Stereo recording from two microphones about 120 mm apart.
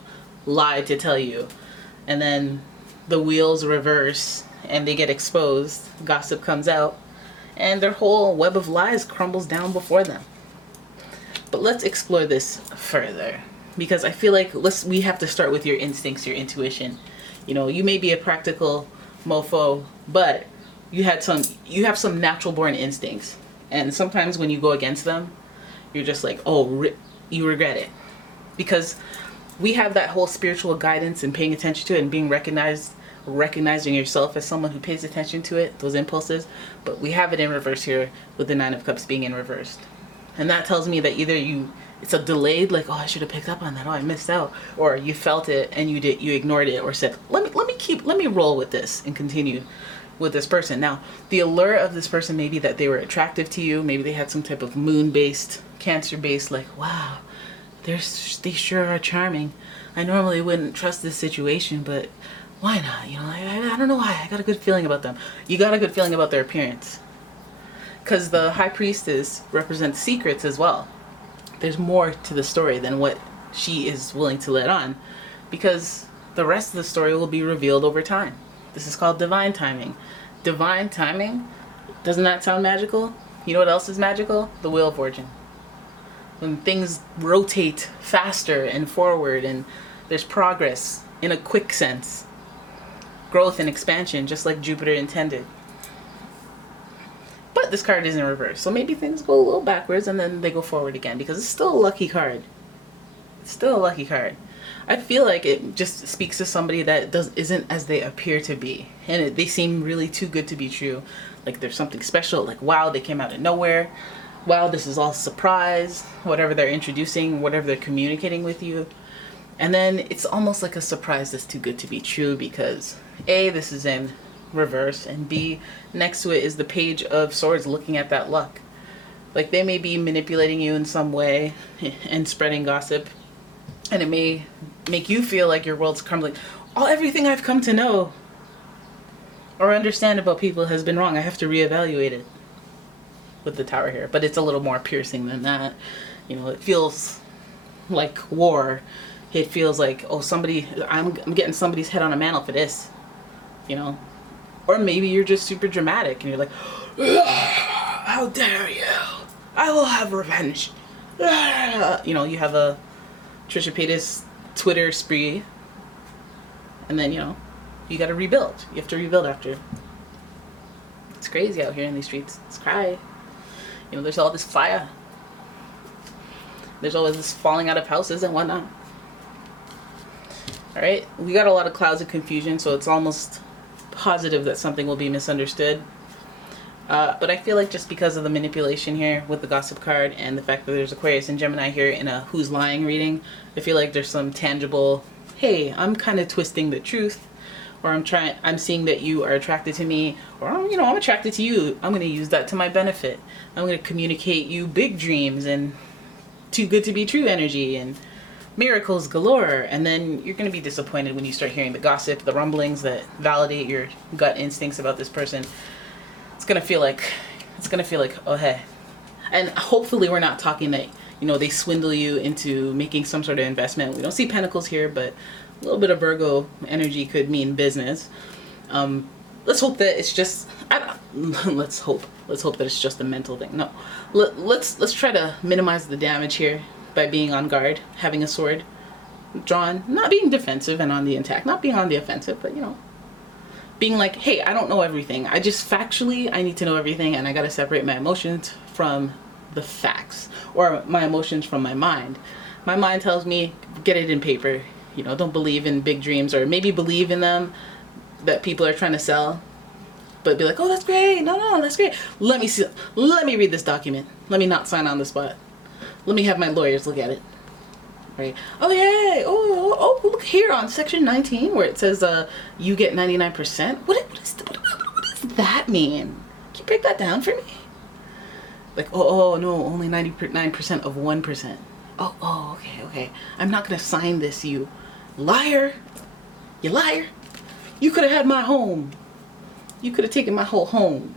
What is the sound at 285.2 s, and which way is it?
Speech, 45° right (ahead or behind).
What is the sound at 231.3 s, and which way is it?
A woman's voice, 40° right (ahead or behind).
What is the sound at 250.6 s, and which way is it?
Speech, 40° right (ahead or behind).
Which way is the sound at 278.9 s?
40° right (ahead or behind).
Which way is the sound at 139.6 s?
10° right (ahead or behind).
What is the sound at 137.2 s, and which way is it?
Speech, 40° right (ahead or behind).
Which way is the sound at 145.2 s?
45° right (ahead or behind).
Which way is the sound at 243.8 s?
40° right (ahead or behind).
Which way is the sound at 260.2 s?
45° right (ahead or behind).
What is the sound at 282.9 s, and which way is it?
Speech, 45° right (ahead or behind).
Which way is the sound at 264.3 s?
45° right (ahead or behind).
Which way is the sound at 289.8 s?
40° right (ahead or behind).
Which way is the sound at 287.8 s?
40° right (ahead or behind).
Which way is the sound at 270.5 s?
45° right (ahead or behind).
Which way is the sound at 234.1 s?
45° right (ahead or behind).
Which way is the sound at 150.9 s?
40° right (ahead or behind).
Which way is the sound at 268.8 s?
45° right (ahead or behind).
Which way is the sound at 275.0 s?
40° right (ahead or behind).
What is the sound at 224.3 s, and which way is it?
A woman's voice, 40° right (ahead or behind).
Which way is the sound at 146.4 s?
35° right (ahead or behind).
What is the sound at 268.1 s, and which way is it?
Speech, 45° right (ahead or behind).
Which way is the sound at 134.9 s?
10° right (ahead or behind).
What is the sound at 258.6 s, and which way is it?
Speech, 60° right (ahead or behind).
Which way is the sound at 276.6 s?
45° right (ahead or behind).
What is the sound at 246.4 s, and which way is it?
Speech, 45° right (ahead or behind).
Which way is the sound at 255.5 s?
45° right (ahead or behind).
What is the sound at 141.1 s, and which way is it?
Speech, 60° right (ahead or behind).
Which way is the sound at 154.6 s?
45° right (ahead or behind).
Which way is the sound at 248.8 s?
55° right (ahead or behind).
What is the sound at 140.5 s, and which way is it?
Speech, 40° right (ahead or behind).